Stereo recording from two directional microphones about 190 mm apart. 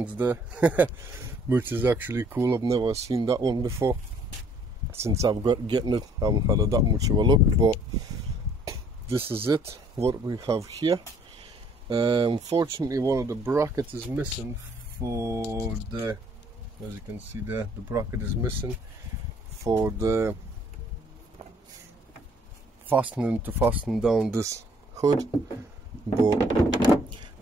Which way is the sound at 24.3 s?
15° right (ahead or behind).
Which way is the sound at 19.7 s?
20° right (ahead or behind).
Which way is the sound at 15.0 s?
15° right (ahead or behind).